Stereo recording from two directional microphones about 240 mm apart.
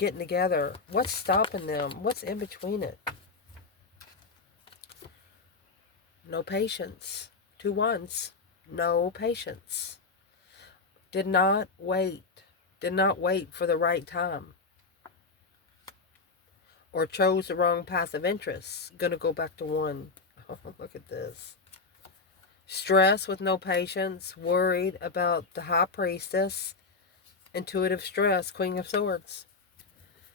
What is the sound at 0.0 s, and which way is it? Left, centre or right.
Speech, left.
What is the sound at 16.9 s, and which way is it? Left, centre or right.
Speech, left.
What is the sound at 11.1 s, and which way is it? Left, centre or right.
Speech, left.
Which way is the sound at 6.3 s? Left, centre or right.
Left.